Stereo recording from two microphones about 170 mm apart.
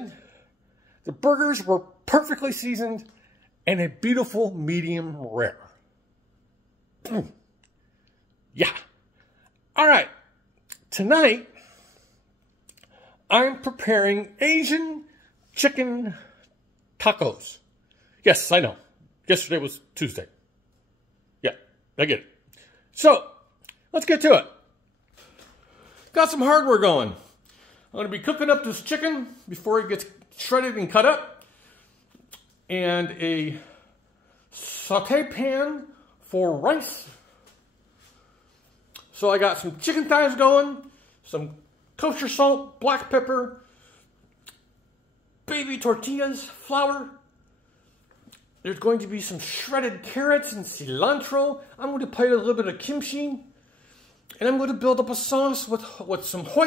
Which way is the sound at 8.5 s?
15° right (ahead or behind).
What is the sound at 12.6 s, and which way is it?
Speech, 10° right (ahead or behind).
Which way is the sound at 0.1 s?
15° right (ahead or behind).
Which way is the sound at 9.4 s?
15° right (ahead or behind).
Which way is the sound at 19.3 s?
15° right (ahead or behind).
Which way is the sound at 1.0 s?
15° right (ahead or behind).